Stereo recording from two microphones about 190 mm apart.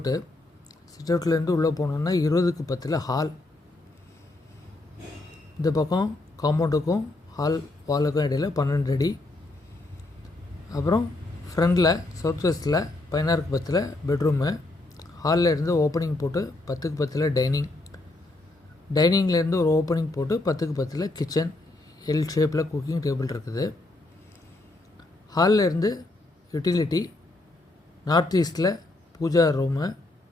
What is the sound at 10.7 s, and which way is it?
Speech, 20° left (ahead or behind).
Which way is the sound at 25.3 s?
20° left (ahead or behind).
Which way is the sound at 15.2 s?
20° left (ahead or behind).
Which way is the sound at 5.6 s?
20° left (ahead or behind).